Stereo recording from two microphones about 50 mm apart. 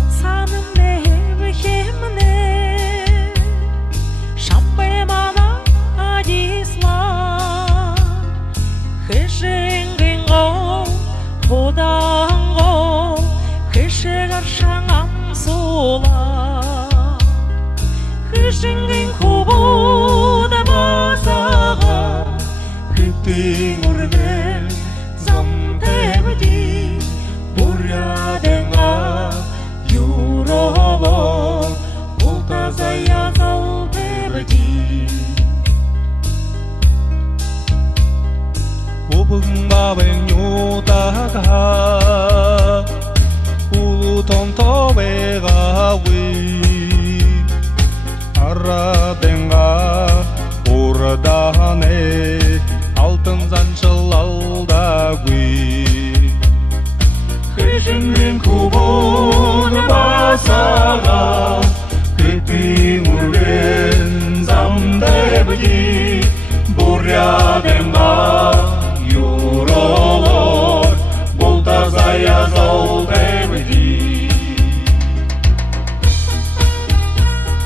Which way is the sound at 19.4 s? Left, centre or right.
Left.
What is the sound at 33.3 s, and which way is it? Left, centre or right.
Music, left.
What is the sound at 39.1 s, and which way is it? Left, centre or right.
Music, left.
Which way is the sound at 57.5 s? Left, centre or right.
Left.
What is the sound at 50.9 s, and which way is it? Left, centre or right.
Music, left.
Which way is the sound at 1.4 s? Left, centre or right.
Centre.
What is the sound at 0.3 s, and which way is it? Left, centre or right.
Music, left.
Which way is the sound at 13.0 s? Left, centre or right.
Left.